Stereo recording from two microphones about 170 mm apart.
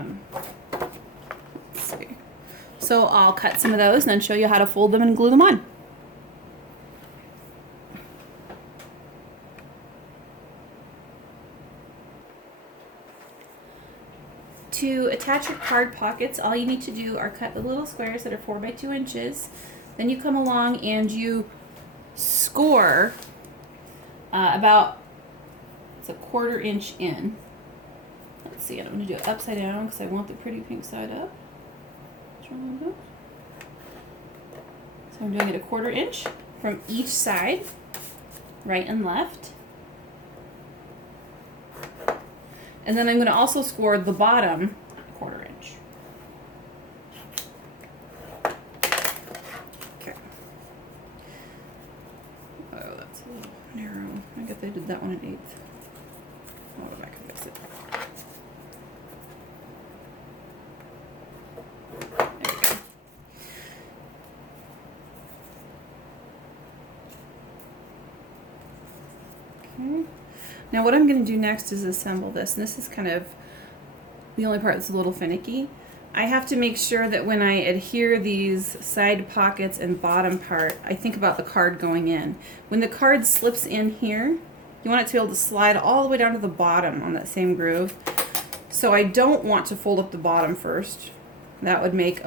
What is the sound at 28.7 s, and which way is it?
Speech, 50° right (ahead or behind).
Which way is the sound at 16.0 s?
55° right (ahead or behind).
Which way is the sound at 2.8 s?
65° right (ahead or behind).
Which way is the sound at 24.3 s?
45° right (ahead or behind).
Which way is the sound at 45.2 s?
45° right (ahead or behind).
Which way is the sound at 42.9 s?
55° right (ahead or behind).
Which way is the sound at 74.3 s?
65° right (ahead or behind).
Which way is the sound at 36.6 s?
55° right (ahead or behind).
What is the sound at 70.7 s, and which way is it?
A woman's voice, 60° right (ahead or behind).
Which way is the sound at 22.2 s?
45° right (ahead or behind).